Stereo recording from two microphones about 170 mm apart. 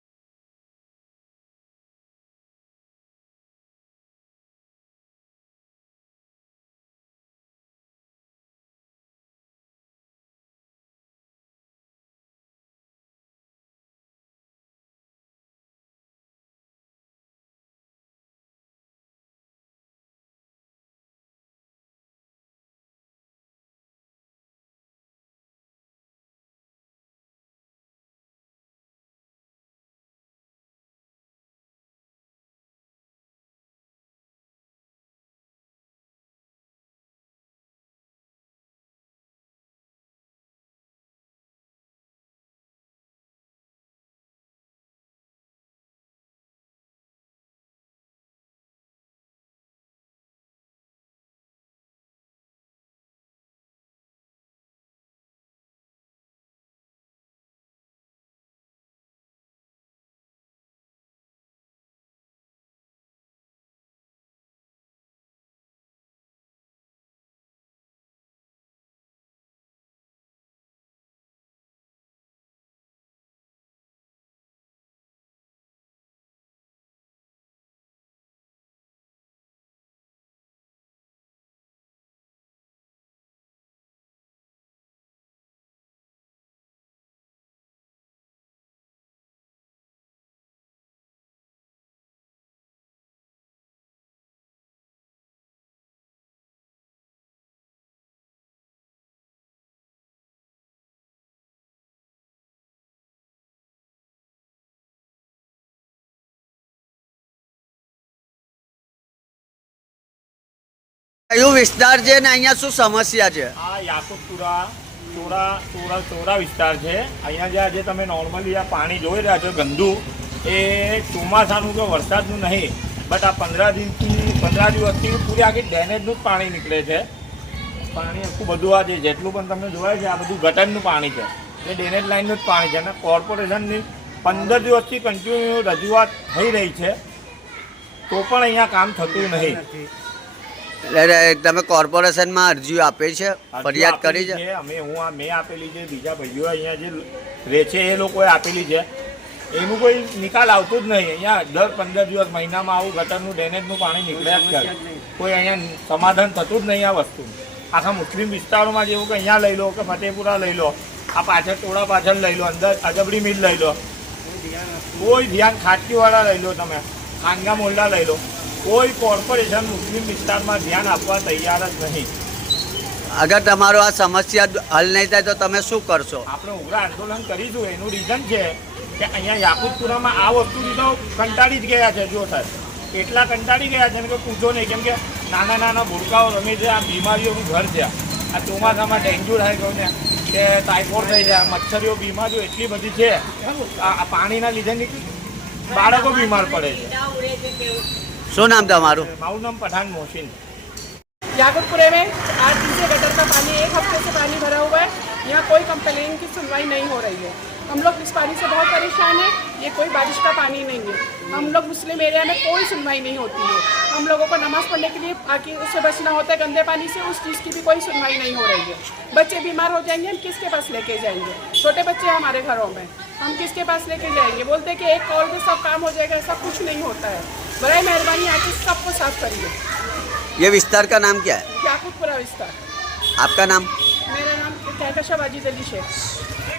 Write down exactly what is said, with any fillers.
કયો વિસ્તાર છે ને અહીંયા શું સમસ્યા છે? આ યાકુતપુરા ચોરા ચોરા ચોરા વિસ્તાર છે. અહીંયા જે આજે તમે નોર્મલી આ પાણી જોઈ રહ્યા છો ગંદુ, એ ચોમાસાનું તો વરસાદનું નહીં, બટ આ પંદર દિવસથી પંદર દિવસથી પૂરી આખી ડેનેજનું જ પાણી નીકળે છે. પાણી આખું બધું આ જે જેટલું પણ તમને જોવાય છે આ બધું ગટરનું પાણી છે, એ ડેનેજ લાઇનનું જ પાણી છે. અને કોર્પોરેશનની પંદર દિવસથી કન્ટિન્યુ રજૂઆત થઈ રહી છે તો પણ અહીંયા કામ થતું નહીં. તમે કોર્પોરેશનમાં અરજીઓ આપી છે, ફરિયાદ કરી છે? અમે હું આ મેં આપેલી છે, બીજા ભાઈઓ અહીંયા જે રહે છે એ લોકોએ આપેલી છે. એનું કોઈ નિકાલ આવતું જ નહીં. અહીંયા દર પંદર દિવસ મહિનામાં આવું ગટરનું ડેનેજનું પાણી નીકળ્યા જ કરે, કોઈ અહીંયા સમાધાન થતું જ નહીં આ વસ્તુ. આખા મુસ્લિમ વિસ્તારોમાં જેવું કે અહીંયા લઈ લો કે ફતેપુરા લઈ લો, આ પાછળ ટોળા પાછળ લઈ લો, અંદર અજબડી મિલ લઈ લો, કોઈ ધ્યાન ખાટકીવાળા લઈ લો, તમે ખાનગા મોલ્લા લઈ લો, કોઈ કોર્પોરેશન મુસ્લિમ વિસ્તારમાં ધ્યાન આપવા તૈયાર જ નહીં. અગર તમારો આ સમસ્યા હલ નહીં થાય તો તમે શું કરશો? આપણે ઉગ્ર આંદોલન કરીશું. એનું રીઝન છે કે અહીંયા યાકુતપુરામાં આ વસ્તુથી તો કંટાળી જ ગયા છે. જો સાહેબ એટલા કંટાળી ગયા છે કે પૂછો નહીં, કેમ કે નાના નાના ભૂલકાઓ રમે છે. આ બીમારીઓનું ઘર છે. આ ચોમાસામાં ડેન્ગ્યુ થાય કહું ને કે ટાઇફોઇડ થઈ જાય, મચ્છરીઓ બીમારીઓ એટલી બધી છે. આ પાણીના લીધે બાળકો બીમાર પડે છે. શું नाम था हमारा? मारू नाम पठान मोहसिन. याकूतपुरे में आठ दिन से गटर का पानी, एक हफ्ते से पानी भरा हुआ है. यहाँ कोई कंप्लेन की सुनवाई नहीं हो रही है. हम लोग इस पानी से बहुत परेशान हैं. ये कोई बारिश का पानी नहीं है. हम लोग मुस्लिम एरिया में कोई सुनवाई नहीं होती है. हम लोगों को नमाज़ पढ़ने के लिए आके उससे बचना होता है गंदे पानी से, उस चीज़ की भी कोई सुनवाई नहीं हो रही है. बच्चे बीमार हो जाएंगे, हम किसके पास लेके जाएंगे? छोटे बच्चे हमारे घरों में, हम किसके पास लेके जाएंगे? बोलते हैं कि एक कॉल में सब काम हो जाएगा, ऐसा कुछ नहीं होता है. बड़ी मेहरबानी आके सबको साफ करिए. ये विस्तार का नाम क्या है? याकूतपुरा विस्तार. आपका नाम? मेरा नाम कहकशा वाजिद अली शेख.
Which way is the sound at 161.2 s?
25° left (ahead or behind).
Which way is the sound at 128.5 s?
30° left (ahead or behind).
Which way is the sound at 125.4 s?
30° left (ahead or behind).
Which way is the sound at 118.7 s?
30° left (ahead or behind).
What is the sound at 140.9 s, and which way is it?
Speech, centre (ahead or behind).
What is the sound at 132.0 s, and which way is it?
Speech, 30° left (ahead or behind).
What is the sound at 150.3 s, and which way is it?
A man's voice, 35° left (ahead or behind).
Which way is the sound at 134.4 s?
25° left (ahead or behind).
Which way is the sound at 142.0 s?
Centre (ahead or behind).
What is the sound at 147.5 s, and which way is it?
Speech, 30° left (ahead or behind).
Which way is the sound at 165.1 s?
30° left (ahead or behind).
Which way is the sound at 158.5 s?
30° left (ahead or behind).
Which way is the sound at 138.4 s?
30° left (ahead or behind).